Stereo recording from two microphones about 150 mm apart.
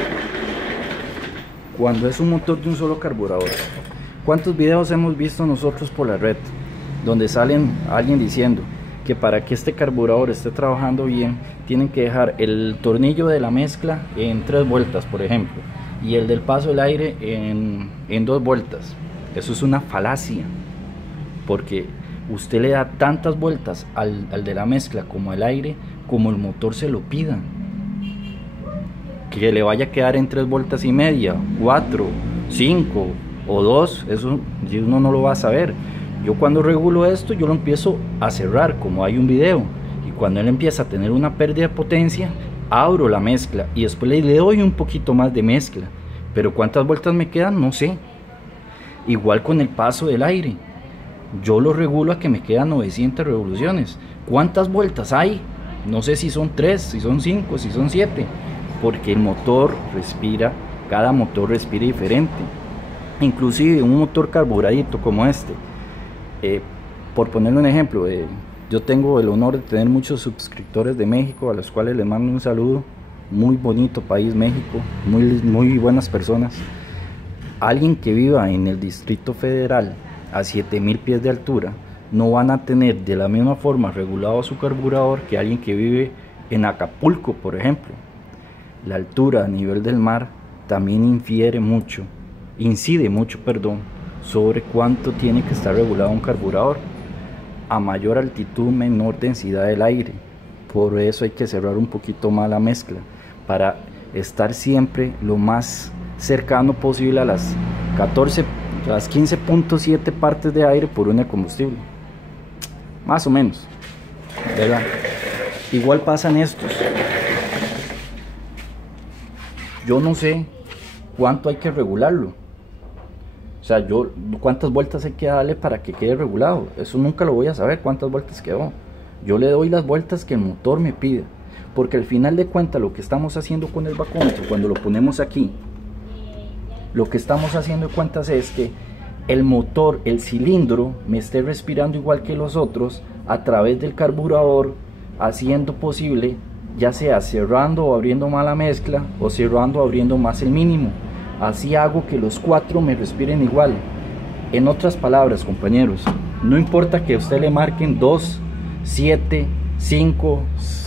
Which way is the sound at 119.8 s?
20° right (ahead or behind).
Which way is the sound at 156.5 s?
15° right (ahead or behind).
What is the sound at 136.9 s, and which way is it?
Speech, 20° right (ahead or behind).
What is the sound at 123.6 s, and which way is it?
Speech, 30° right (ahead or behind).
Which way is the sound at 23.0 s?
Centre (ahead or behind).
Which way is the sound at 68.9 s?
25° left (ahead or behind).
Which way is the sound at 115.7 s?
20° left (ahead or behind).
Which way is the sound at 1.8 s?
20° left (ahead or behind).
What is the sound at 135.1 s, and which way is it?
Speech, 20° right (ahead or behind).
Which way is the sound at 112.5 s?
20° left (ahead or behind).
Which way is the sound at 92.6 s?
15° left (ahead or behind).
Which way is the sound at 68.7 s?
30° left (ahead or behind).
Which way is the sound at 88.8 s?
20° left (ahead or behind).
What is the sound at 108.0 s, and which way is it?
Speech, 30° left (ahead or behind).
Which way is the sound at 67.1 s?
15° left (ahead or behind).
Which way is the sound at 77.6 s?
20° left (ahead or behind).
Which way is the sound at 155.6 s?
5° right (ahead or behind).